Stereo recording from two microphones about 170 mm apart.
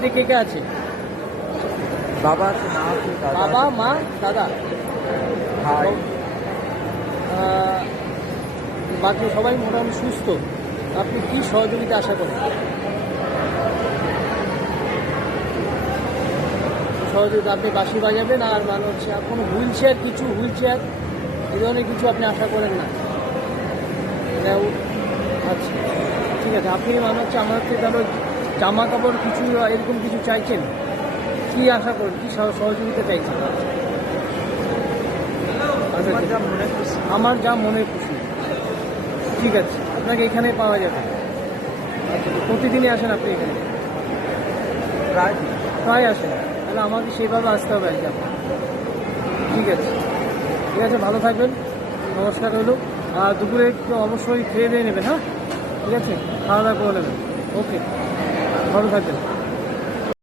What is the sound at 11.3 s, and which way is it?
Speech, 20° right (ahead or behind).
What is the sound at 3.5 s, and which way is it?
Speech, 20° right (ahead or behind).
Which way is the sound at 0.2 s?
20° right (ahead or behind).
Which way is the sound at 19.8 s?
20° right (ahead or behind).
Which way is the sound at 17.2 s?
25° right (ahead or behind).